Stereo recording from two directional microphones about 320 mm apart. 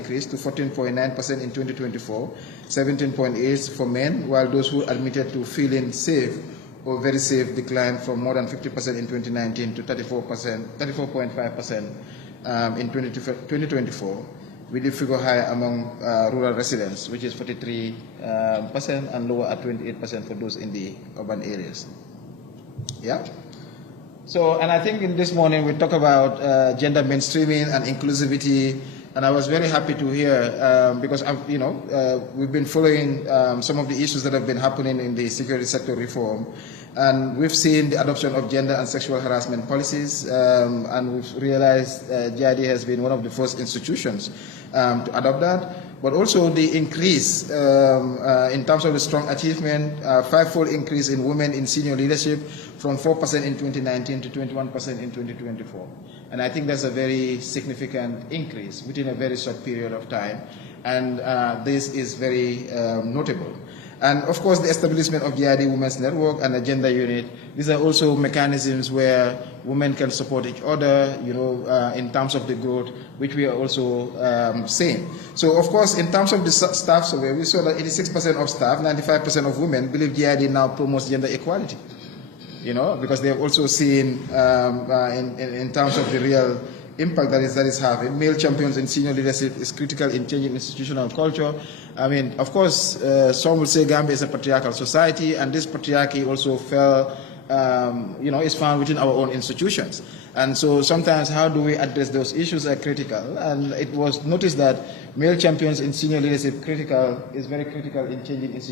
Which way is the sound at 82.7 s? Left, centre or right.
Centre.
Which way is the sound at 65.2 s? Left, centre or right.
Centre.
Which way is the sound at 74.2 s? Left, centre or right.
Centre.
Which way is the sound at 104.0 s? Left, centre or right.
Centre.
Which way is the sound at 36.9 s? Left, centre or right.
Centre.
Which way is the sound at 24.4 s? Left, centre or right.
Centre.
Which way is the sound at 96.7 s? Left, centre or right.
Centre.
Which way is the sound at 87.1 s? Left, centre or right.
Centre.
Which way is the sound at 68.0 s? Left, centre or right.
Centre.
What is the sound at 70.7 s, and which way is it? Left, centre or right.
A man's voice, centre.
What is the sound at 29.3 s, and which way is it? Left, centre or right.
A man's voice, centre.